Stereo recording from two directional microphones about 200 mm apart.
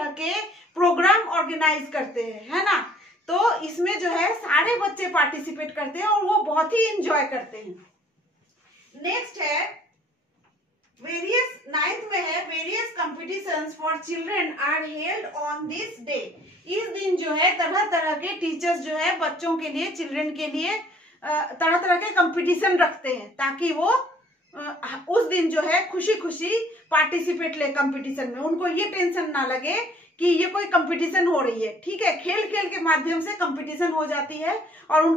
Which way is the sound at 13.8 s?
15° right (ahead or behind).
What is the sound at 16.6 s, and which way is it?
A woman's voice, 25° right (ahead or behind).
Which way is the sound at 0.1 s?
Centre (ahead or behind).